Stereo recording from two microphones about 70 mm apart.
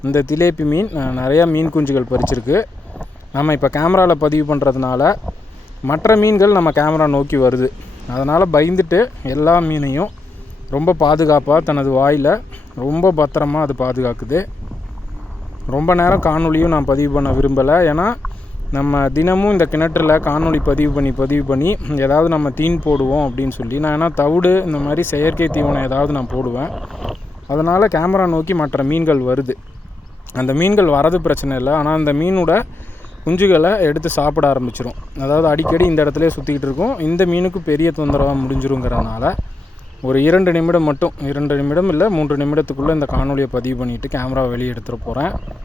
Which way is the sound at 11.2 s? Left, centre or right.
Left.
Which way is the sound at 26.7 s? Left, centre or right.
Centre.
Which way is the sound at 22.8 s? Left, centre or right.
Left.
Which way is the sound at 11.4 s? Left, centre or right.
Left.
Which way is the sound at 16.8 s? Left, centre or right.
Left.